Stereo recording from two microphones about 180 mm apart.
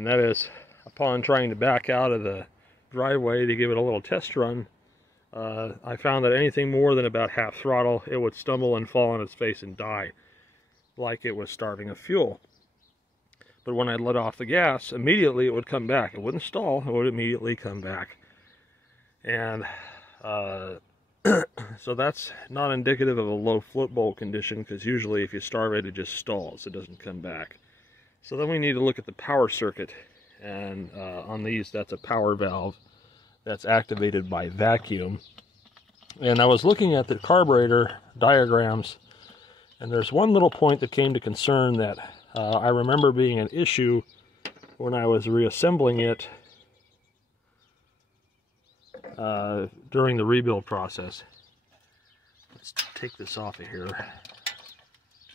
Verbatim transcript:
And that is, upon trying to back out of the driveway to give it a little test run, uh, I found that anything more than about half throttle, it would stumble and fall on its face and die, like it was starving of fuel. But when I let off the gas, immediately it would come back. It wouldn't stall, it would immediately come back. And uh, so that's not indicative of a low float bolt condition, because usually if you starve it, it just stalls, it doesn't come back. So then we need to look at the power circuit, and uh, on these that's a power valve that's activated by vacuum. And I was looking at the carburetor diagrams, and there's one little point that came to concern that uh, I remember being an issue when I was reassembling it uh, during the rebuild process. Let's take this off of here.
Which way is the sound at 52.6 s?
15° left (ahead or behind).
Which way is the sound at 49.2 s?
20° left (ahead or behind).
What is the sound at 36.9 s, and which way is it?
Speech, 25° left (ahead or behind).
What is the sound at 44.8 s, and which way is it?
Speech, 15° left (ahead or behind).